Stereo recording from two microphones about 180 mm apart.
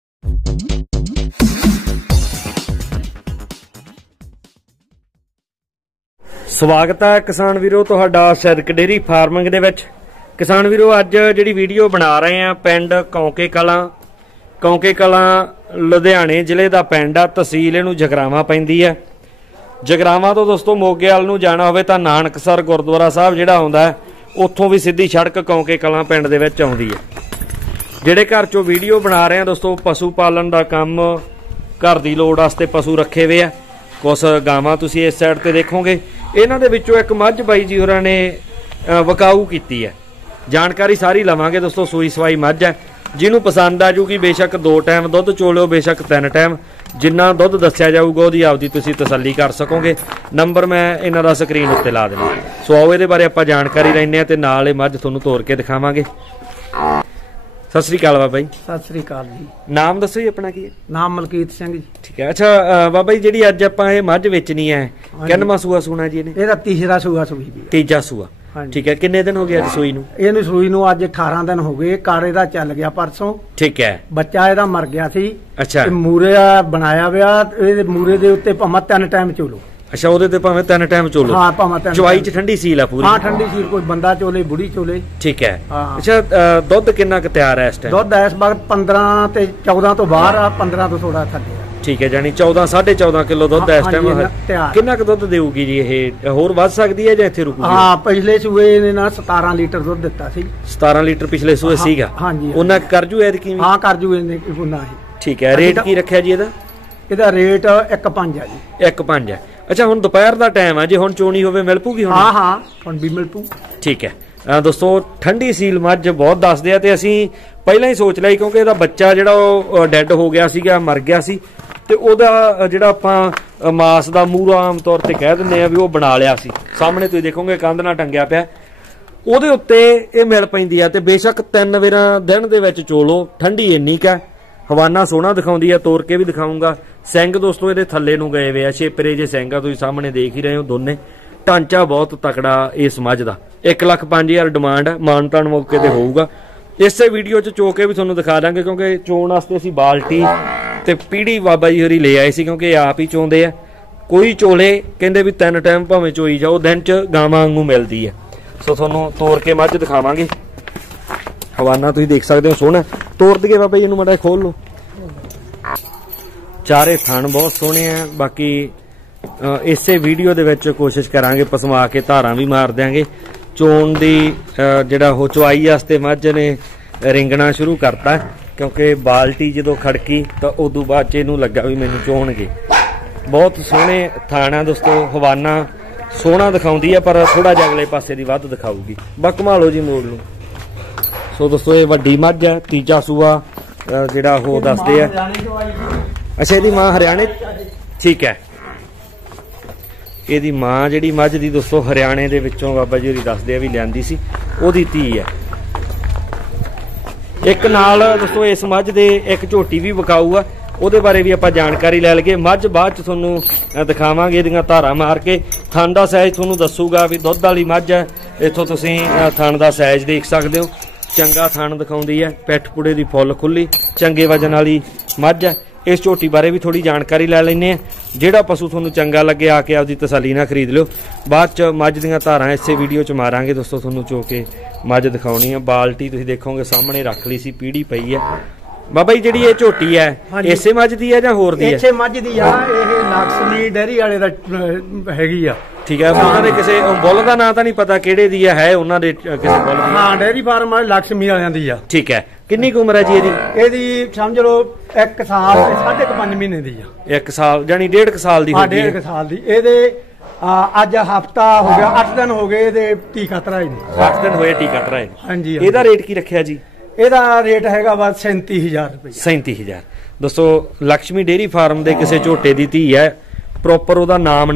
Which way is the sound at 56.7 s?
15° left (ahead or behind).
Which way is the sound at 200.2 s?
5° right (ahead or behind).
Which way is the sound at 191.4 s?
25° left (ahead or behind).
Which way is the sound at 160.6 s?
10° left (ahead or behind).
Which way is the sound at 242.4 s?
15° right (ahead or behind).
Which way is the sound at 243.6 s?
5° left (ahead or behind).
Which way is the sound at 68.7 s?
Centre (ahead or behind).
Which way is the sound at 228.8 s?
Centre (ahead or behind).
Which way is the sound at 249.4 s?
15° right (ahead or behind).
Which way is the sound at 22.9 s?
Centre (ahead or behind).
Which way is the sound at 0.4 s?
Centre (ahead or behind).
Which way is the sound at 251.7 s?
5° right (ahead or behind).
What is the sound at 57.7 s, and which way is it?
Speech, centre (ahead or behind).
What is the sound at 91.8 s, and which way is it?
Speech, centre (ahead or behind).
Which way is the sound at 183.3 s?
10° left (ahead or behind).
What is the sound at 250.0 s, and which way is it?
A man's voice, 10° left (ahead or behind).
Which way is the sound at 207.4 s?
10° left (ahead or behind).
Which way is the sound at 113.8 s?
5° right (ahead or behind).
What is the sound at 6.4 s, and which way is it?
A man's voice, 10° left (ahead or behind).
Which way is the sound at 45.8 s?
5° right (ahead or behind).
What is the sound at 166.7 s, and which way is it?
Speech, 10° left (ahead or behind).